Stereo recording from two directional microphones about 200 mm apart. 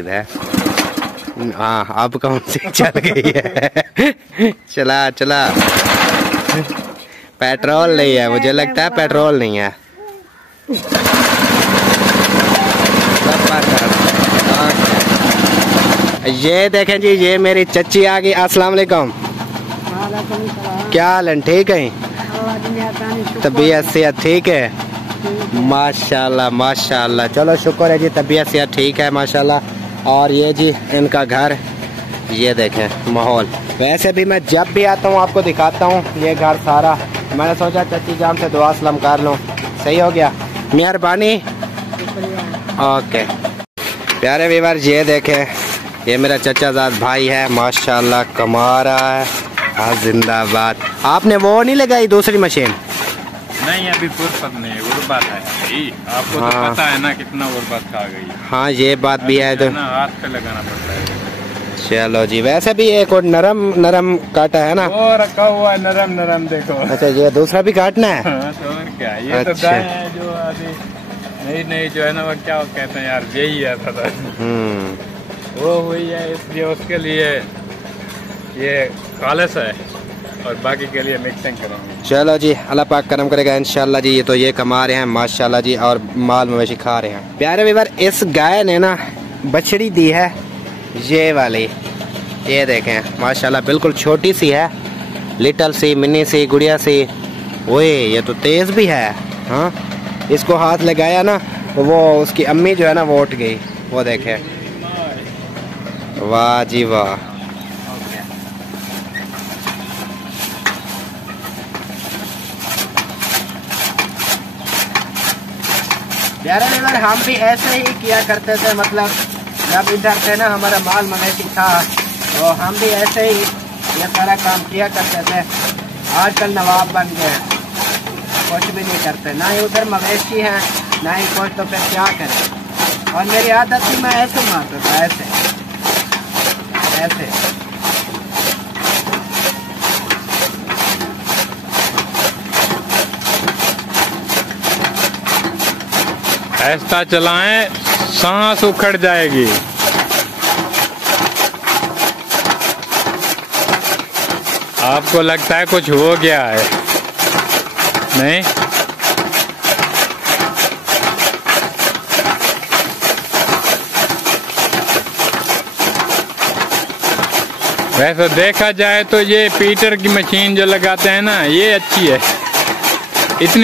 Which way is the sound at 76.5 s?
Centre (ahead or behind).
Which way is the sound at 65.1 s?
15° left (ahead or behind).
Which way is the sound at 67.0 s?
15° right (ahead or behind).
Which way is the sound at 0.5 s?
10° right (ahead or behind).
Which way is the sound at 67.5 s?
Centre (ahead or behind).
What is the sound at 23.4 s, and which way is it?
Speech, centre (ahead or behind).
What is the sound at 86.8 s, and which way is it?
Speech, centre (ahead or behind).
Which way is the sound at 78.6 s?
Centre (ahead or behind).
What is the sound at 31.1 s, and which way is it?
Speech, 5° left (ahead or behind).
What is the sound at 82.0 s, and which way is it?
Speech, centre (ahead or behind).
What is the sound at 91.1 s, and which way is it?
Speech, centre (ahead or behind).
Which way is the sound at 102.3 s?
Centre (ahead or behind).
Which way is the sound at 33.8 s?
35° left (ahead or behind).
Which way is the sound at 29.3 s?
15° left (ahead or behind).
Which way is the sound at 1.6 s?
Centre (ahead or behind).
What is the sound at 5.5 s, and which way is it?
Jackhammer, 10° right (ahead or behind).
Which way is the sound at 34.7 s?
Centre (ahead or behind).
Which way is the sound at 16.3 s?
Centre (ahead or behind).